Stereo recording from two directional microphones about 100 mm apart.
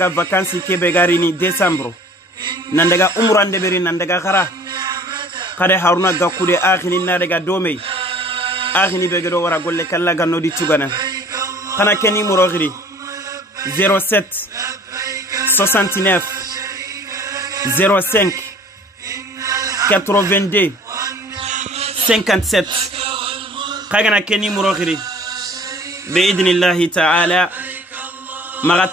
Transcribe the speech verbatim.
vacances kebe garini December nandaga umrande beri nandaga khara khade haruna gakude akhini nadaga domey akhini be do wara golle kala ganno di tugana kana keni murogiri zéro sept soixante-neuf zéro cinq quatre-vingt-deux cinquante-sept khagana keni murogiri bi idnillahi ta'ala.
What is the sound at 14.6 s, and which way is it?
Mantra, 35° right (ahead or behind).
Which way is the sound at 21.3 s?
80° right.